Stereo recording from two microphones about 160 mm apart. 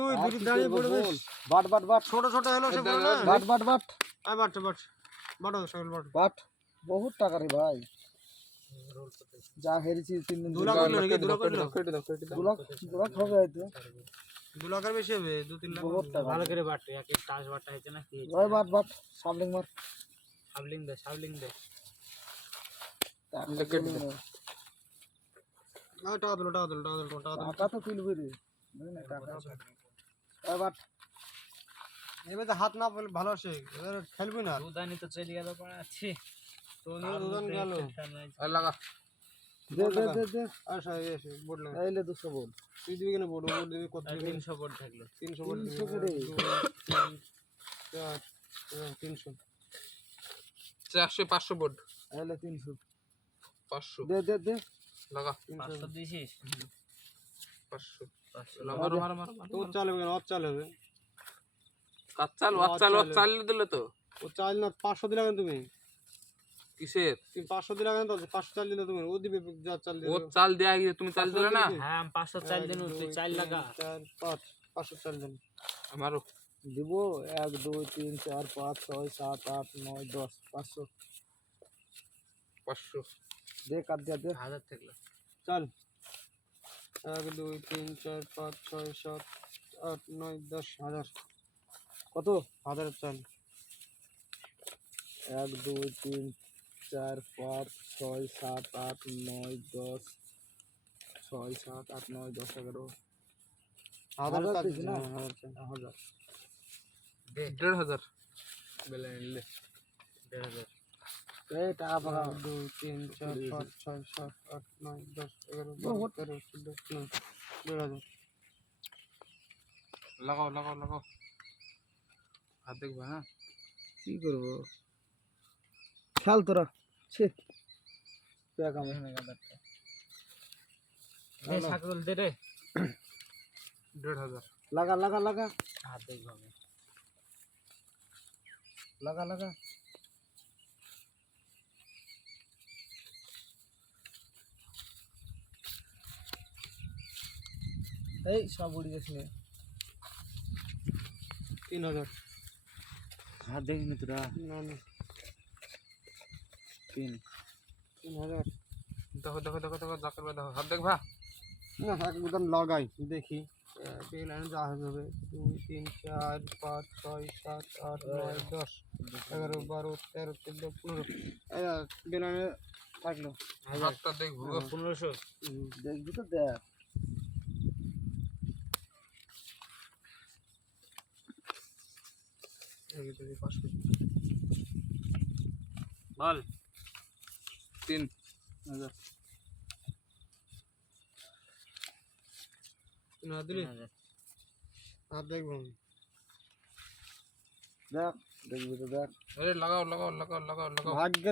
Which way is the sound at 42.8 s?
20° left (ahead or behind).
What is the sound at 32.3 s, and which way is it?
Speech, 20° left (ahead or behind).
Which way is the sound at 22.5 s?
10° left (ahead or behind).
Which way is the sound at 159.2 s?
15° left (ahead or behind).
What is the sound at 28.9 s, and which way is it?
Speech, 20° left (ahead or behind).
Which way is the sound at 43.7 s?
20° left (ahead or behind).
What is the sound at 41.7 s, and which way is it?
Speech, 20° right (ahead or behind).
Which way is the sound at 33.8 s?
20° left (ahead or behind).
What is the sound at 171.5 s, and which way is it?
A man's voice, 10° right (ahead or behind).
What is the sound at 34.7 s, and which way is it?
Speech, 5° right (ahead or behind).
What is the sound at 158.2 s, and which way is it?
Speech, 40° right (ahead or behind).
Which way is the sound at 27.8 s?
Centre (ahead or behind).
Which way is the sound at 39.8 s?
10° left (ahead or behind).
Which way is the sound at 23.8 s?
15° left (ahead or behind).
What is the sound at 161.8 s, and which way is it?
Speech, 20° right (ahead or behind).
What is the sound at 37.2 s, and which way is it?
Speech, 30° left (ahead or behind).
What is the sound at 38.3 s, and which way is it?
Speech, 15° right (ahead or behind).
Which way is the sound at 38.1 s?
5° right (ahead or behind).